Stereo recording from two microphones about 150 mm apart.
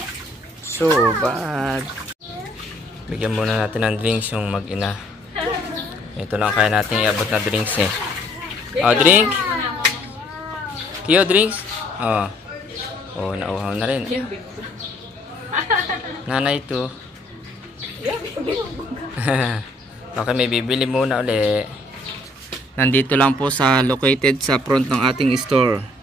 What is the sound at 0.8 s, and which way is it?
Speech, 10° left (ahead or behind).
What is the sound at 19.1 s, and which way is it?
A man's voice, 5° right (ahead or behind).